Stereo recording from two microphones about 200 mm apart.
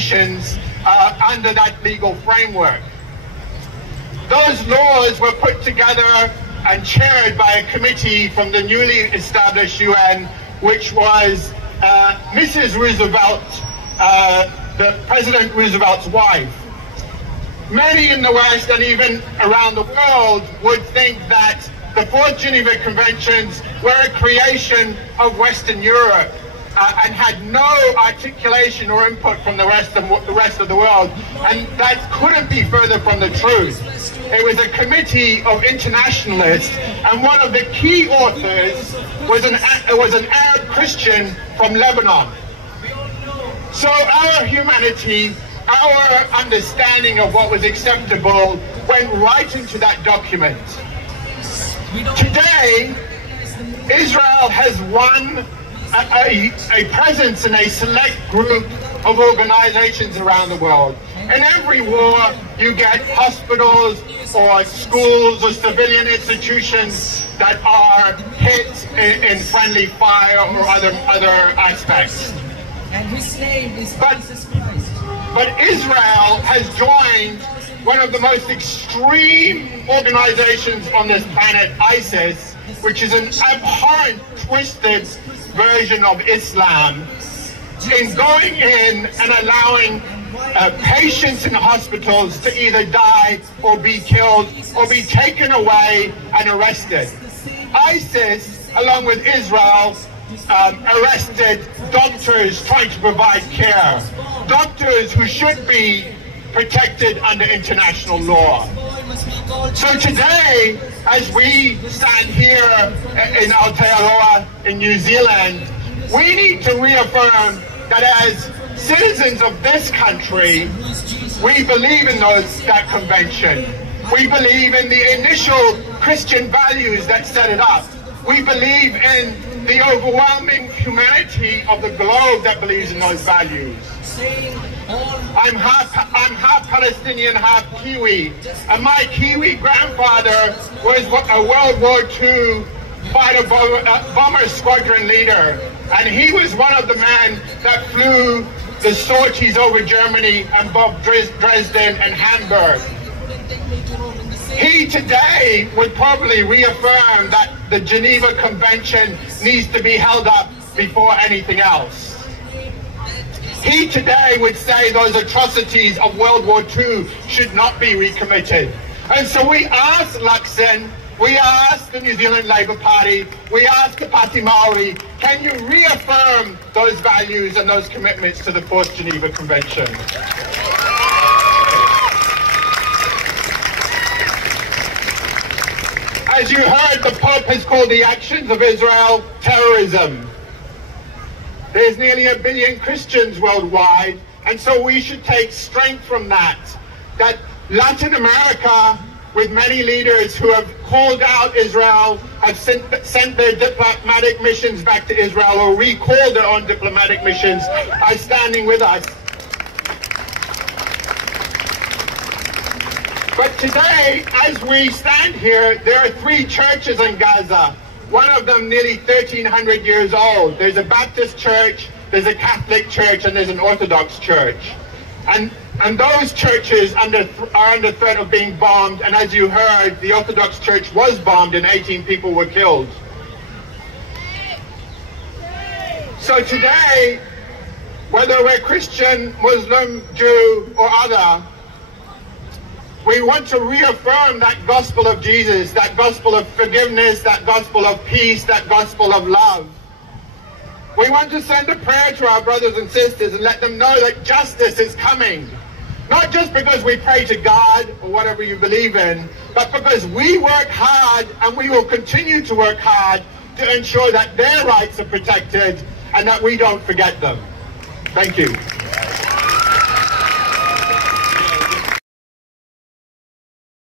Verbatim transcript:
Uh, under that legal framework. Those laws were put together and chaired by a committee from the newly established U N, which was uh, Missus Roosevelt, uh, the President Roosevelt's wife. Many in the West and even around the world would think that the Fourth Geneva Conventions were a creation of Western Europe uh, and had no articulation or input from the rest of the rest of the world, and that couldn't be further from the truth. It was a committee of internationalists, and one of the key authors was an was an Arab Christian from Lebanon. So our humanity, our understanding of what was acceptable went right into that document. Today, Israel has won a, a, a presence in a select group of organizations around the world. In every war, you get hospitals or schools or civilian institutions that are hit in, in friendly fire or other, other aspects. And his name is Jesus Christ. But Israel has joined one of the most extreme organizations on this planet, ISIS, which is an abhorrent, twisted version of Islam, in going in and allowing uh, patients in hospitals to either die or be killed or be taken away and arrested. ISIS, along with Israel, Um, arrested doctors trying to provide care, doctors who should be protected under international law. So today, as we stand here in Aotearoa in New Zealand, we need to reaffirm that as citizens of this country, we believe in those, that convention. We believe in the initial Christian values that set it up. We believe in the overwhelming humanity of the globe that believes in those values. I'm half, I'm half Palestinian, half Kiwi, and my Kiwi grandfather was a World War Two fighter bomber, uh, bomber squadron leader, and he was one of the men that flew the sorties over Germany and bombed Dresden and Hamburg. He today would probably reaffirm that the Geneva Convention needs to be held up before anything else. He today would say those atrocities of World War Two should not be recommitted. And so we ask Luxon, we ask the New Zealand Labour Party, we ask the Pāti Māori, can you reaffirm those values and those commitments to the Fourth Geneva Convention? As you heard, the Pope has called the actions of Israel terrorism. There's nearly a billion Christians worldwide, and so we should take strength from that. That Latin America, with many leaders who have called out Israel, have sent, sent their diplomatic missions back to Israel or recalled their own diplomatic missions, are standing with us. But today, as we stand here, there are three churches in Gaza. One of them nearly thirteen hundred years old. There's a Baptist church, there's a Catholic church, and there's an Orthodox church. And, and those churches under, are under threat of being bombed. And as you heard, the Orthodox church was bombed and eighteen people were killed. So today, whether we're Christian, Muslim, Jew, or other, we want to reaffirm that gospel of Jesus, that gospel of forgiveness, that gospel of peace, that gospel of love. We want to send a prayer to our brothers and sisters and let them know that justice is coming. Not just because we pray to God or whatever you believe in, but because we work hard and we will continue to work hard to ensure that their rights are protected and that we don't forget them. Thank you.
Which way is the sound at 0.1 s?
35° right (ahead or behind).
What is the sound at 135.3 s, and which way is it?
A man's voice, 35° right (ahead or behind).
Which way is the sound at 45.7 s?
35° right (ahead or behind).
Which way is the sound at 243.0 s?
35° right (ahead or behind).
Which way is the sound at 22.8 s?
35° right (ahead or behind).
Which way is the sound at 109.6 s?
35° right (ahead or behind).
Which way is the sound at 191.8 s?
35° right (ahead or behind).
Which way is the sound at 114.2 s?
35° right (ahead or behind).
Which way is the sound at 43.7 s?
40° right (ahead or behind).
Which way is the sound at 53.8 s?
35° right (ahead or behind).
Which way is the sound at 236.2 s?
35° right (ahead or behind).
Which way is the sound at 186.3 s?
35° right (ahead or behind).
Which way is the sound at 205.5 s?
35° right (ahead or behind).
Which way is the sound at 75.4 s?
35° right (ahead or behind).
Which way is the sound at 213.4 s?
35° right (ahead or behind).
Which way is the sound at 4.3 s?
35° right (ahead or behind).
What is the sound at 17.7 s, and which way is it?
A man's voice, 35° right (ahead or behind).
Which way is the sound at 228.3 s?
35° right (ahead or behind).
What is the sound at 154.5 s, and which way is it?
Speech, 35° right (ahead or behind).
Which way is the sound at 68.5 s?
35° right (ahead or behind).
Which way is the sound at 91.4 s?
35° right (ahead or behind).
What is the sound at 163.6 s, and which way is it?
A man's voice, 35° right (ahead or behind).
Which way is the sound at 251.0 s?
30° right (ahead or behind).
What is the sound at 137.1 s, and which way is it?
Speech, 30° right (ahead or behind).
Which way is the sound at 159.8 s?
35° right (ahead or behind).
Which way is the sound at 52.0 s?
30° right (ahead or behind).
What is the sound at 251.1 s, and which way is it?
A man's voice, 35° right (ahead or behind).